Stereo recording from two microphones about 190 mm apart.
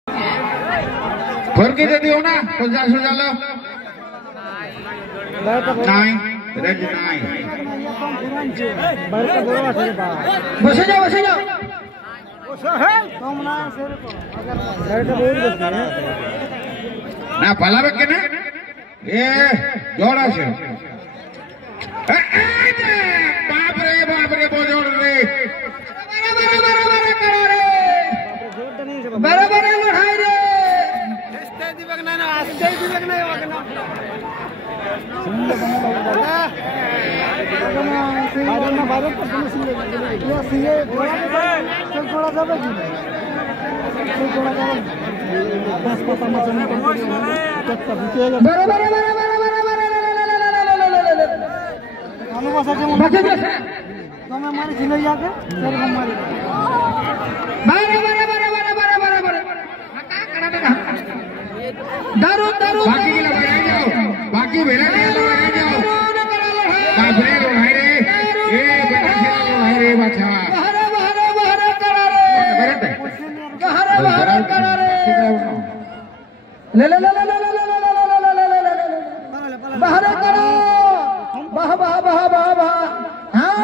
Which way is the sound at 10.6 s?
75° right (ahead or behind).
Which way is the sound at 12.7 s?
25° right (ahead or behind).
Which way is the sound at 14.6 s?
75° right (ahead or behind).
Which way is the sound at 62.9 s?
70° right (ahead or behind).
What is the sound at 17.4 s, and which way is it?
A man's voice, 65° right (ahead or behind).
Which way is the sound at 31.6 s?
30° right (ahead or behind).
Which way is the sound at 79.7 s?
65° right (ahead or behind).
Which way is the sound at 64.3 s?
80° right.